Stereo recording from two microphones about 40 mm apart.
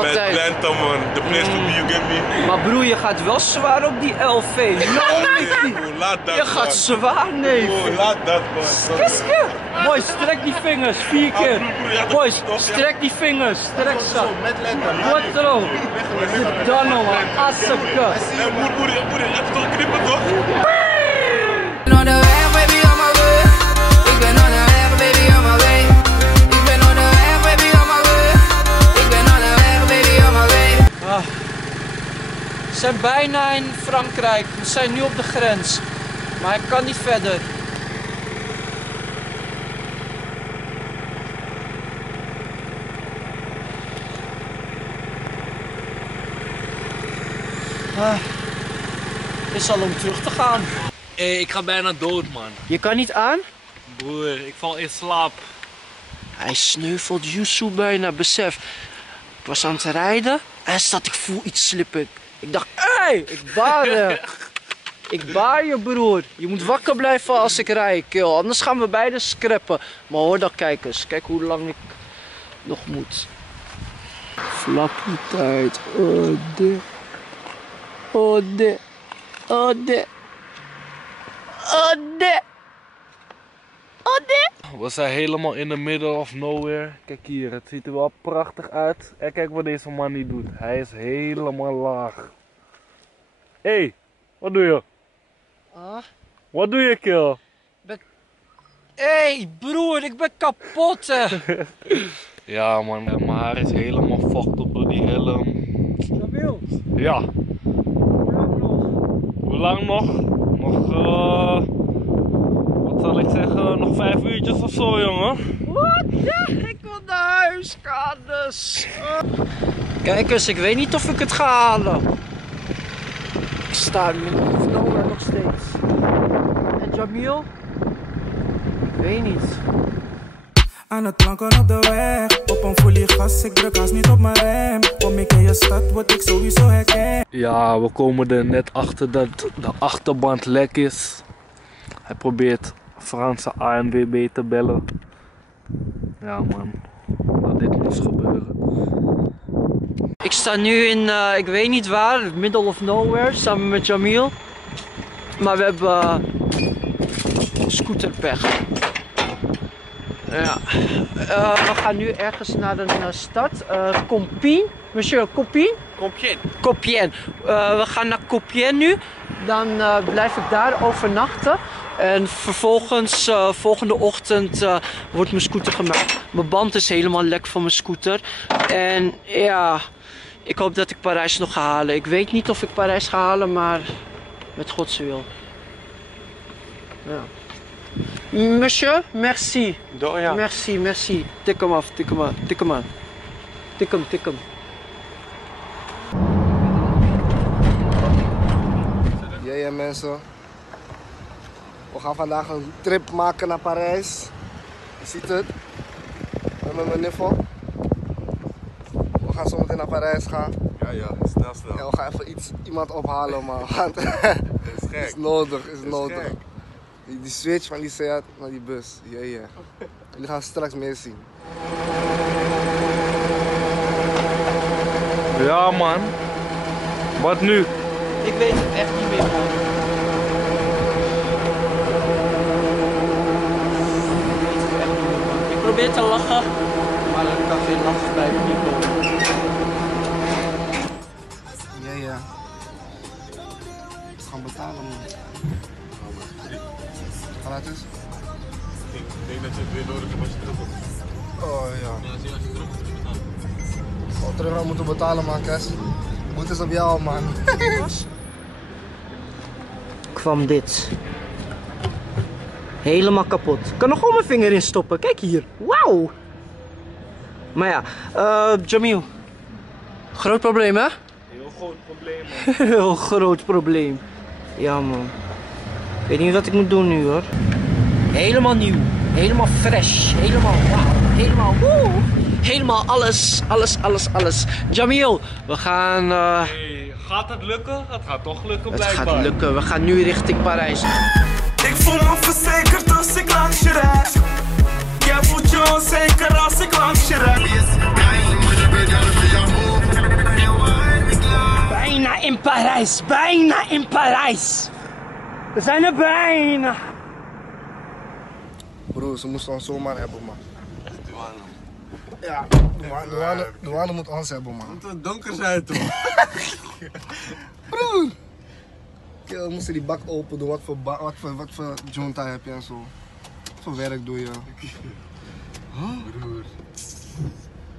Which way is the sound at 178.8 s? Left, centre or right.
Left.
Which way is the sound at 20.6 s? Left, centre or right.
Right.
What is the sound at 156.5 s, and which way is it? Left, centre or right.
Vehicle, left.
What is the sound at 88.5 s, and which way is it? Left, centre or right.
Speech, right.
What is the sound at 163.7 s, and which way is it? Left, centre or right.
Speech, right.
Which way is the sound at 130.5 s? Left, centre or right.
Centre.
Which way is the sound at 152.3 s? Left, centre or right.
Left.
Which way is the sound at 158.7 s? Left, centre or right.
Left.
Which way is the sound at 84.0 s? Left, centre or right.
Centre.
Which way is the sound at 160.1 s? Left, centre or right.
Centre.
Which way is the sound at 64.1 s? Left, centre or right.
Centre.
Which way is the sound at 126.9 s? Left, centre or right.
Right.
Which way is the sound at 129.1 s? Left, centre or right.
Right.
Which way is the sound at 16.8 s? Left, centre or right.
Right.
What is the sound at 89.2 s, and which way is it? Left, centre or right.
Speech, right.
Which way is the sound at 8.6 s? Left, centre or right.
Right.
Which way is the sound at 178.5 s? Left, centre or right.
Left.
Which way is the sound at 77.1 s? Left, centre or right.
Centre.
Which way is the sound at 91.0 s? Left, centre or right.
Right.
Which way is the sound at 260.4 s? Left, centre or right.
Right.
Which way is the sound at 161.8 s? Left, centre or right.
Centre.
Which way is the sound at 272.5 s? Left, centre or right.
Centre.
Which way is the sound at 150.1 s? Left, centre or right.
Centre.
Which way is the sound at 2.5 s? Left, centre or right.
Right.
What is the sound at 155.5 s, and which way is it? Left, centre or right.
Speech, centre.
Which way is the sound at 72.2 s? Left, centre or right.
Right.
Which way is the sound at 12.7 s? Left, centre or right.
Right.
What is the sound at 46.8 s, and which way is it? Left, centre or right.
Vehicle, left.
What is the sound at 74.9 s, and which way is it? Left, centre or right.
Speech, centre.